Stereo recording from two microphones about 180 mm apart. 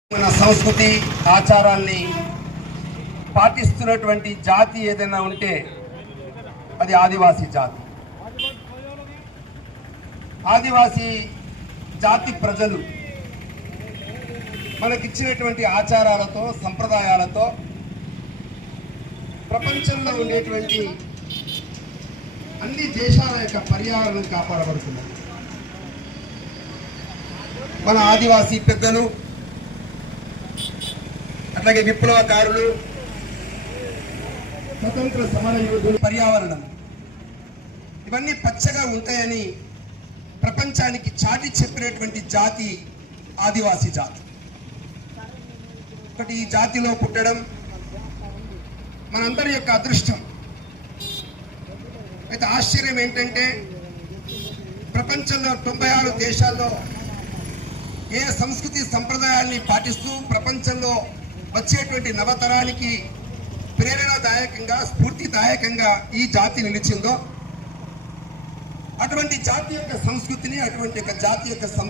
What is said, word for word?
మన సంస్కృతి ఆచారాల్ని పాటిస్తున్నటువంటి జాతి ఏదైనా ఉంటే అది ఆదివాసీ జాతి. ఆదివాసీ జాతి ప్రజలు మనకిచ్చినటువంటి ఆచారాలతో సంప్రదాయాలతో ప్రపంచంలో ఉండేటువంటి అన్ని దేశాల యొక్క పర్యావరణం కాపాడబడుతున్నది. మన ఆదివాసీ పెద్దలు అట్లాగే విప్లవకారులు, స్వతంత్ర సమర యోధులు, పర్యావరణం ఇవన్నీ పచ్చగా ఉంటాయని ప్రపంచానికి చాటి చెప్పినటువంటి జాతి ఆదివాసీ జాతి. ఒకటి ఈ జాతిలో పుట్టడం మనందరి యొక్క అదృష్టం. అయితే ఆశ్చర్యం ఏంటంటే ప్రపంచంలో తొంభై ఆరు దేశాల్లో ఏ సంస్కృతి సంప్రదాయాల్ని పాటిస్తూ ప్రపంచంలో వచ్చేటువంటి నవతరానికి ప్రేరణాదాయకంగా స్ఫూర్తిదాయకంగా ఈ జాతి నిలిచిందో అటువంటి జాతి యొక్క సంస్కృతిని, అటువంటి యొక్క జాతి యొక్క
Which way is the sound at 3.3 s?
35° right (ahead or behind).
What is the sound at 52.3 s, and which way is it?
A man's voice, 60° right (ahead or behind).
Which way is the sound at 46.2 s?
60° right (ahead or behind).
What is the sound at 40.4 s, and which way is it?
Speech, 55° right (ahead or behind).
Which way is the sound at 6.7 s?
35° right (ahead or behind).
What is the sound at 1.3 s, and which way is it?
A man's voice, 45° right (ahead or behind).